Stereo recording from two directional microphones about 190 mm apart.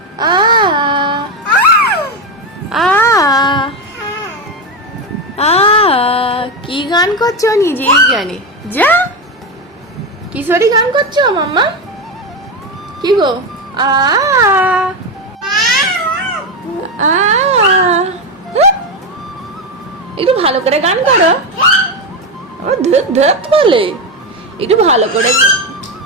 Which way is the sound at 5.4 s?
35° left (ahead or behind).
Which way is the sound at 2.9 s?
15° left (ahead or behind).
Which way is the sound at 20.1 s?
30° right (ahead or behind).